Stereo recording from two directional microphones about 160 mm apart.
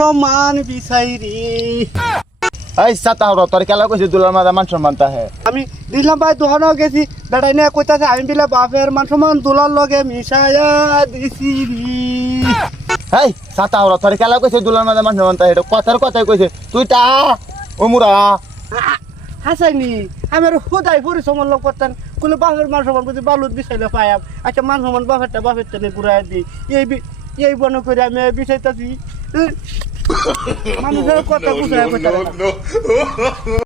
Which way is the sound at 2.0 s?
Centre (ahead or behind).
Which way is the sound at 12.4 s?
Centre (ahead or behind).